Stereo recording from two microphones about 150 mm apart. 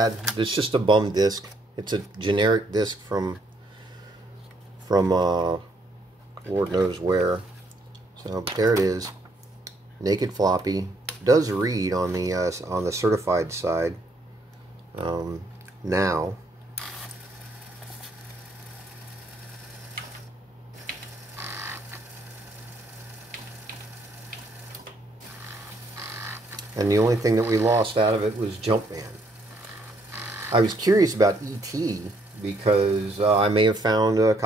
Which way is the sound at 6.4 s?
15° right (ahead or behind).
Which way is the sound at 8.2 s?
25° right (ahead or behind).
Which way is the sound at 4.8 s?
25° right (ahead or behind).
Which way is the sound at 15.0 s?
30° right (ahead or behind).